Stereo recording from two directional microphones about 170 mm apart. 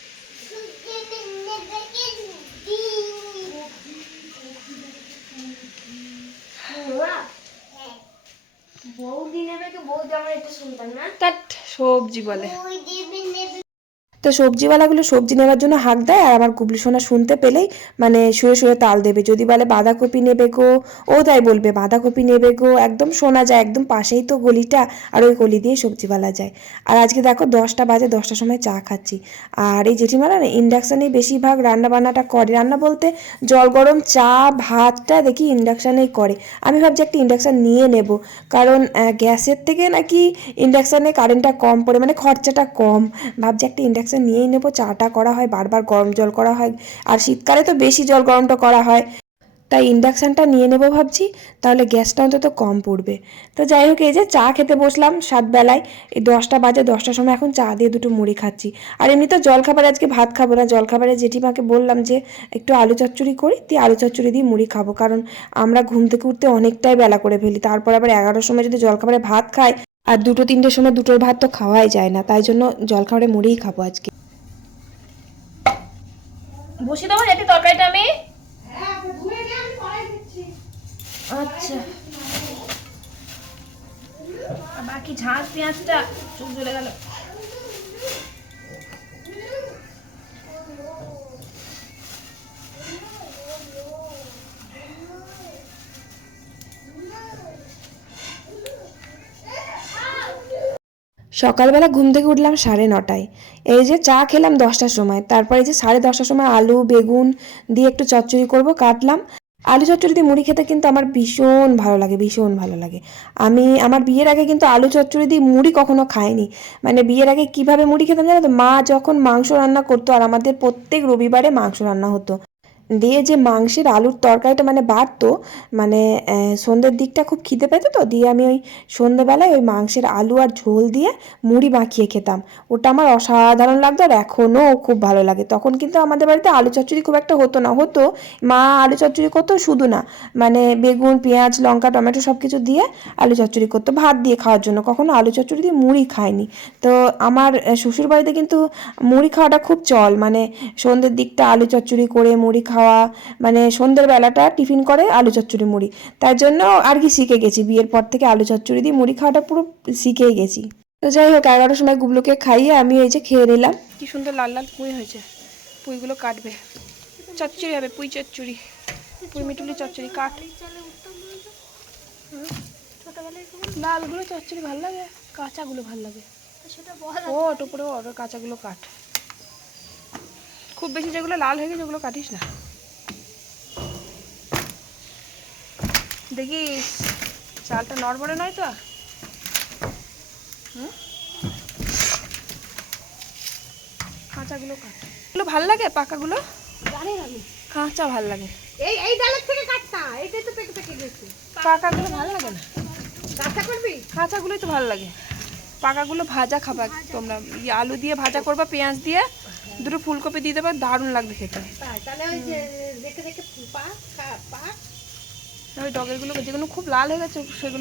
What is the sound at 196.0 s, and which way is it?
Speech, 15° right (ahead or behind).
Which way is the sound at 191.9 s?
25° left (ahead or behind).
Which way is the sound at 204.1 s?
5° right (ahead or behind).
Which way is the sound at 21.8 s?
35° right (ahead or behind).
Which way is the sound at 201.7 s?
5° right (ahead or behind).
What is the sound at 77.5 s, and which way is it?
A woman's voice, 5° right (ahead or behind).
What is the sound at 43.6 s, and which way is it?
Speech, 30° right (ahead or behind).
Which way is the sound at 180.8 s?
Centre (ahead or behind).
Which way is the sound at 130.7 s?
30° right (ahead or behind).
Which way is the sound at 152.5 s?
30° right (ahead or behind).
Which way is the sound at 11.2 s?
Centre (ahead or behind).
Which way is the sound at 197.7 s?
15° right (ahead or behind).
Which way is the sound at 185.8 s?
15° left (ahead or behind).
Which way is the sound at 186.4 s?
5° right (ahead or behind).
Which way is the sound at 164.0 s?
10° left (ahead or behind).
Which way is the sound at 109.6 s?
35° right (ahead or behind).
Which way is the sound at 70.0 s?
50° right (ahead or behind).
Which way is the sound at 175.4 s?
5° right (ahead or behind).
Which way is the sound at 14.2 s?
40° right (ahead or behind).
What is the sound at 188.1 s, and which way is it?
Speech, 5° right (ahead or behind).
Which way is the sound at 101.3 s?
45° right (ahead or behind).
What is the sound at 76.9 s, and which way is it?
A woman's voice, 5° left (ahead or behind).